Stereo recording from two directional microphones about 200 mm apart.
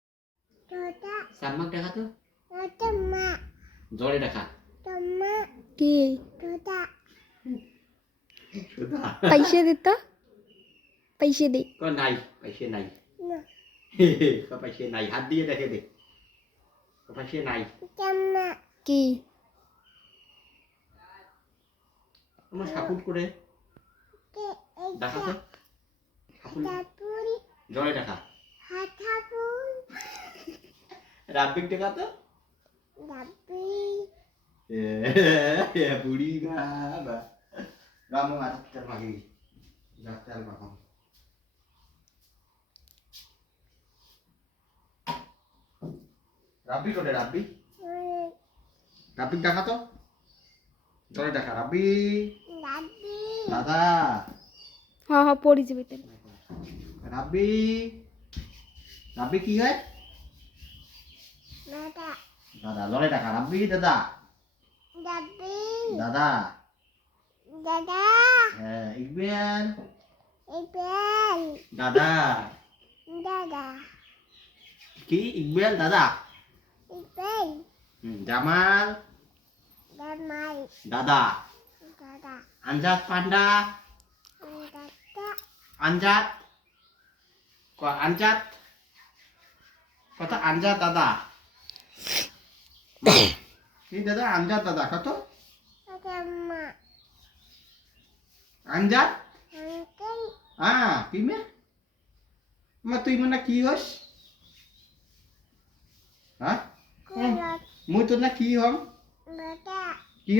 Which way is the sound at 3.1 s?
25° right (ahead or behind).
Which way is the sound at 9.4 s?
20° right (ahead or behind).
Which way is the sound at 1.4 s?
Centre (ahead or behind).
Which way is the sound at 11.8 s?
5° left (ahead or behind).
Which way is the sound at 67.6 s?
15° right (ahead or behind).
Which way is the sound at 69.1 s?
5° left (ahead or behind).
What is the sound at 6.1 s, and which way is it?
A child's voice, 15° right (ahead or behind).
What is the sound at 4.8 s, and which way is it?
Babbling, 25° right (ahead or behind).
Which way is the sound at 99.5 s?
10° right (ahead or behind).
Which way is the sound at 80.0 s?
5° right (ahead or behind).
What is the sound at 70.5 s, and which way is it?
A child's voice, 15° right (ahead or behind).